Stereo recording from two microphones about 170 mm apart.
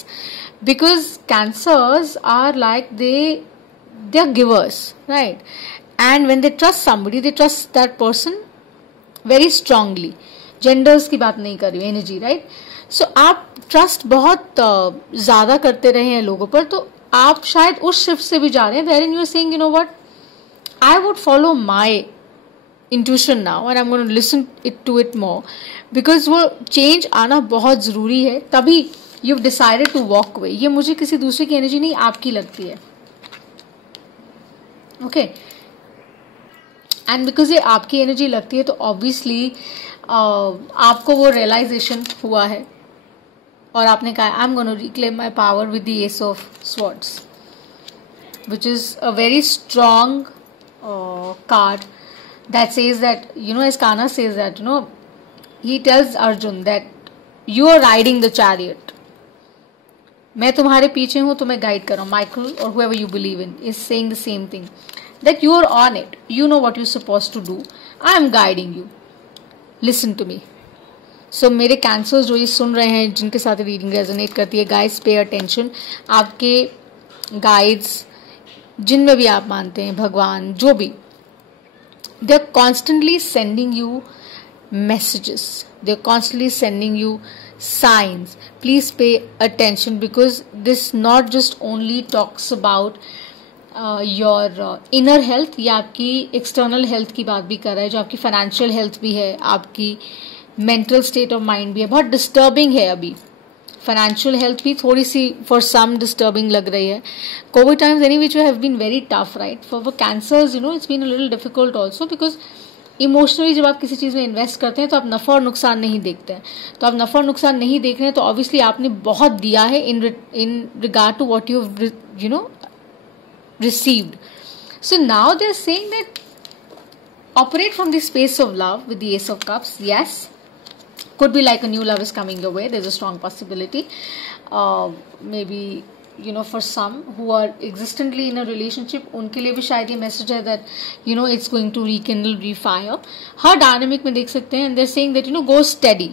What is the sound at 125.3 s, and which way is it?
A woman's voice, 40° left (ahead or behind).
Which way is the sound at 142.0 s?
60° left (ahead or behind).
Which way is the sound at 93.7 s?
50° left (ahead or behind).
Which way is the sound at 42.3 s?
45° left (ahead or behind).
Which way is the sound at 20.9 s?
40° left (ahead or behind).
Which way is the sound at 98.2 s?
60° left (ahead or behind).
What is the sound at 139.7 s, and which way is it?
A woman's voice, 40° left (ahead or behind).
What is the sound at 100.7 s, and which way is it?
A woman's voice, 50° left (ahead or behind).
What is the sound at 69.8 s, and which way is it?
A woman's voice, 55° left (ahead or behind).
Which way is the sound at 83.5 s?
40° left (ahead or behind).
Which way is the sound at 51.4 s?
40° left (ahead or behind).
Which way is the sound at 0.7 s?
45° left (ahead or behind).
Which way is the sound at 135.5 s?
40° left (ahead or behind).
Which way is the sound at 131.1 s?
40° left (ahead or behind).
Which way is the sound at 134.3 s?
40° left (ahead or behind).